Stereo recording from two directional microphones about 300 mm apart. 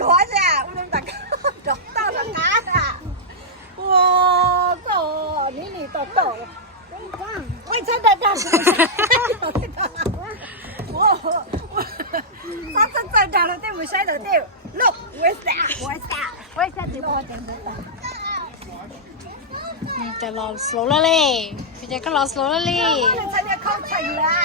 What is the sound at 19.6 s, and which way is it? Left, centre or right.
Children playing, right.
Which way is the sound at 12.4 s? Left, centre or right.
Right.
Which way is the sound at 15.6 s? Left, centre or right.
Centre.